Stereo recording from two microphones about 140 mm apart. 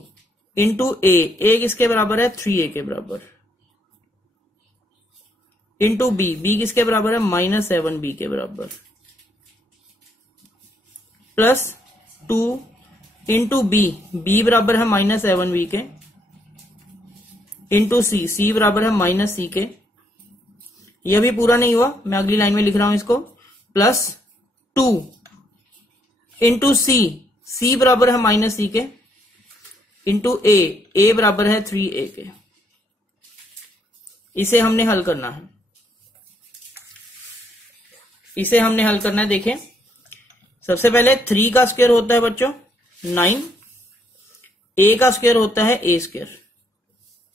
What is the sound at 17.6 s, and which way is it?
Speech, 20° left (ahead or behind).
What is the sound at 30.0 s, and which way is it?
Speech, 20° left (ahead or behind).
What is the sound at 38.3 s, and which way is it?
Speech, 10° left (ahead or behind).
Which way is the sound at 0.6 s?
20° left (ahead or behind).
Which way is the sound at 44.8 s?
15° left (ahead or behind).